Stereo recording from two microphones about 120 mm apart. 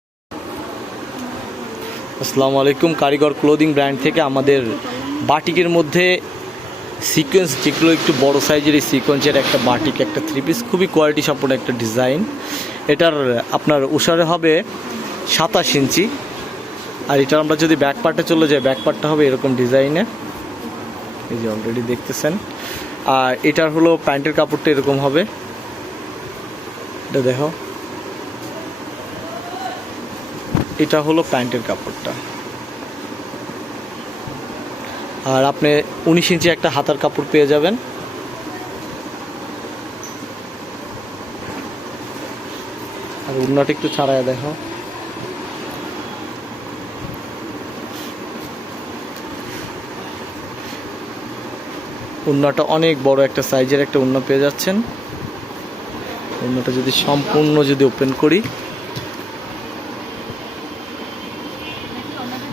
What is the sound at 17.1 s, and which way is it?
Speech, 5° left (ahead or behind).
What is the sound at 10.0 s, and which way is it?
Speech, 5° left (ahead or behind).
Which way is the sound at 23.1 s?
10° left (ahead or behind).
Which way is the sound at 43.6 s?
10° right (ahead or behind).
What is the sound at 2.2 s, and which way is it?
Speech, 5° left (ahead or behind).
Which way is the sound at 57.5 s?
40° left (ahead or behind).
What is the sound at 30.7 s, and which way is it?
Speech, 10° left (ahead or behind).